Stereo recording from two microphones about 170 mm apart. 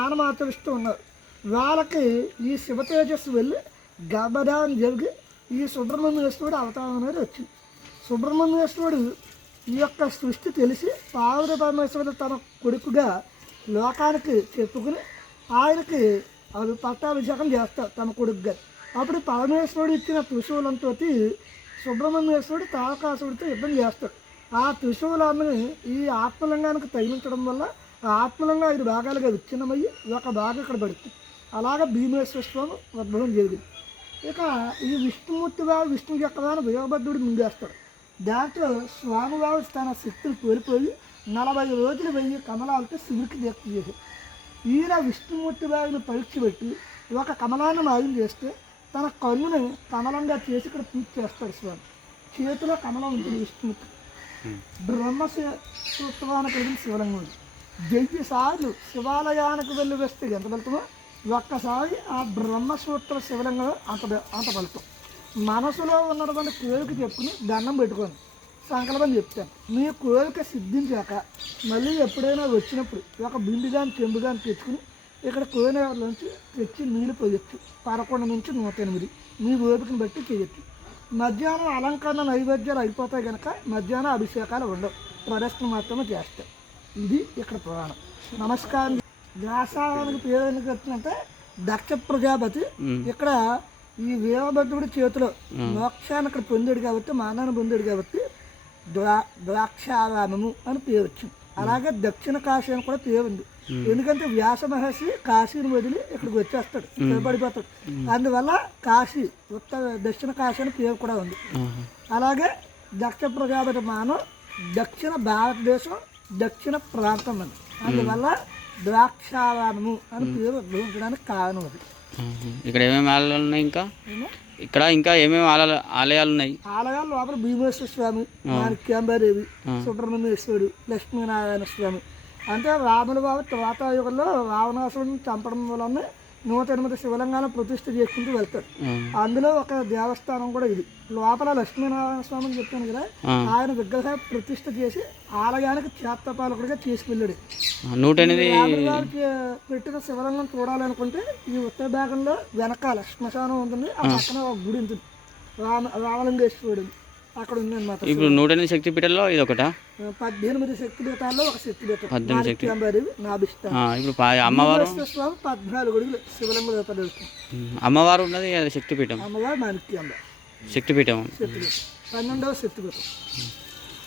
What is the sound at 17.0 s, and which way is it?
Speech, 5° right (ahead or behind).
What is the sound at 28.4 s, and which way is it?
Speech, 5° left (ahead or behind).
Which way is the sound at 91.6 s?
10° right (ahead or behind).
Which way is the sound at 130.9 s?
10° right (ahead or behind).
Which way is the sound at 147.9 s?
Centre (ahead or behind).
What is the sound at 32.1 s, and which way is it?
Speech, 15° right (ahead or behind).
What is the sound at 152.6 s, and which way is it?
Speech, 15° right (ahead or behind).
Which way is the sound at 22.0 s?
10° right (ahead or behind).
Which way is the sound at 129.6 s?
Centre (ahead or behind).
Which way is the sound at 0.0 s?
15° right (ahead or behind).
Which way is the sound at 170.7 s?
5° right (ahead or behind).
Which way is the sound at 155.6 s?
Centre (ahead or behind).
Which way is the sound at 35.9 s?
15° right (ahead or behind).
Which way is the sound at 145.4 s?
10° right (ahead or behind).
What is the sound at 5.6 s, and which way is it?
Speech, 15° right (ahead or behind).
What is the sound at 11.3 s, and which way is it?
Speech, 5° right (ahead or behind).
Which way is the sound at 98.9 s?
10° right (ahead or behind).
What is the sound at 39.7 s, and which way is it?
Speech, 15° right (ahead or behind).